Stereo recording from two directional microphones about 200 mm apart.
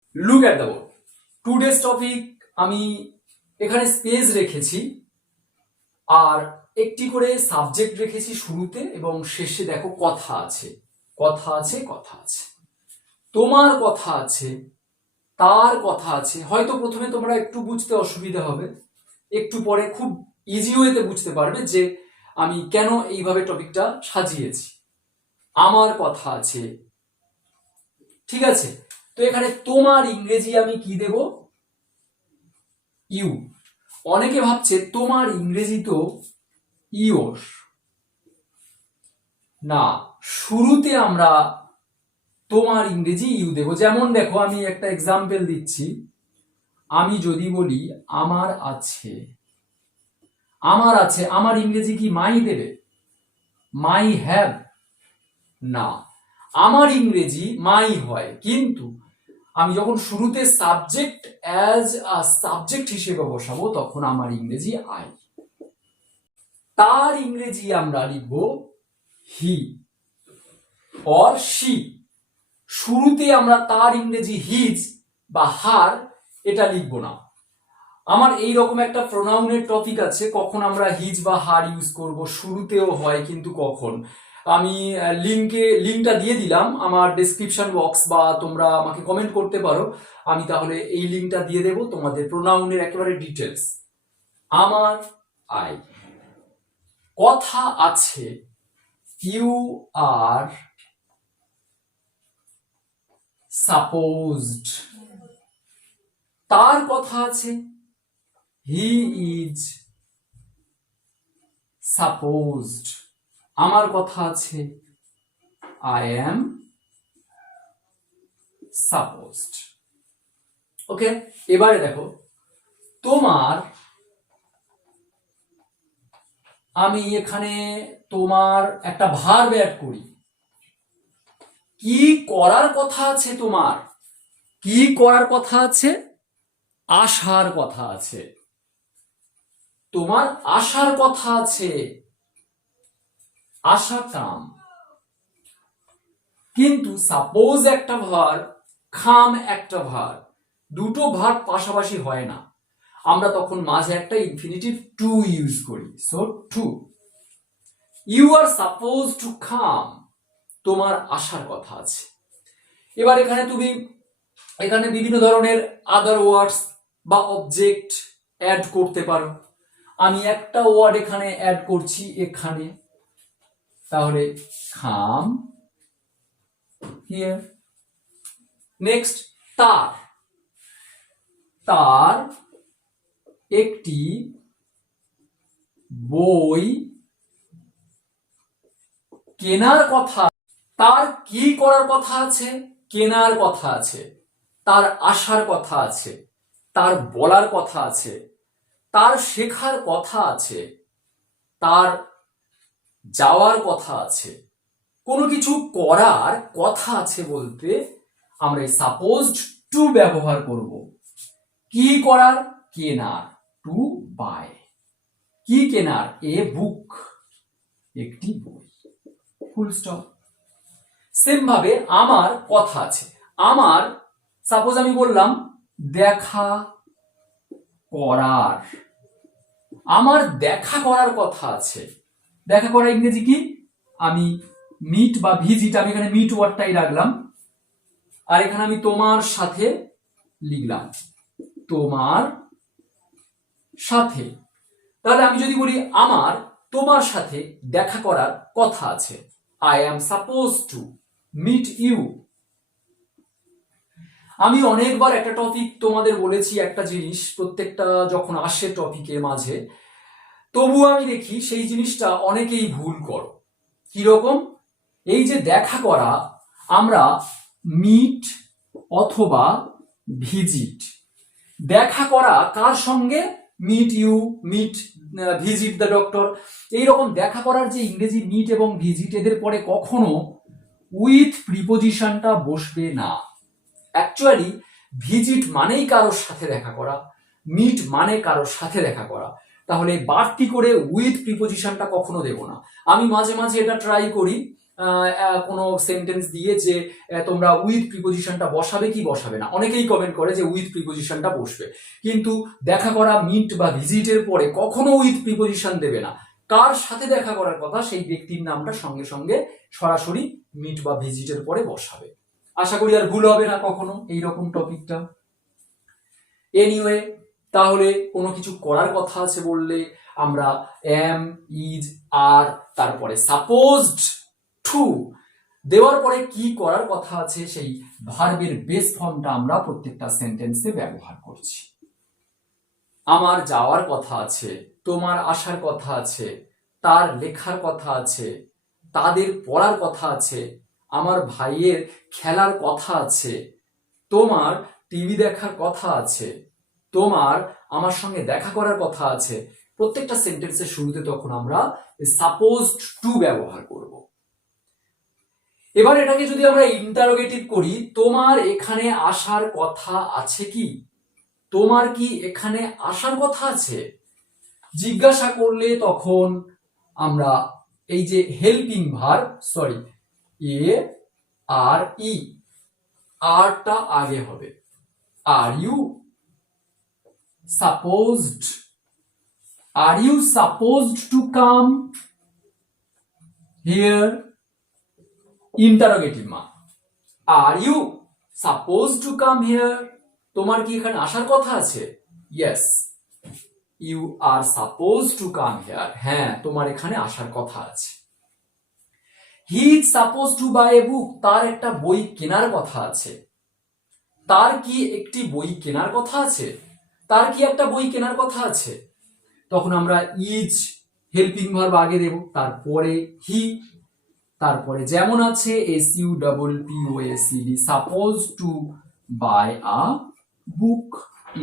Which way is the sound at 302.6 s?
15° left (ahead or behind).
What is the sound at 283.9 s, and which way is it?
Speech, 15° left (ahead or behind).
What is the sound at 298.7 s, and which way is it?
Speech, 15° left (ahead or behind).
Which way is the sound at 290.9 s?
10° left (ahead or behind).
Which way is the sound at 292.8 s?
20° left (ahead or behind).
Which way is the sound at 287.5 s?
15° left (ahead or behind).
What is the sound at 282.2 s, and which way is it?
Speech, centre (ahead or behind).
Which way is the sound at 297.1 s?
15° left (ahead or behind).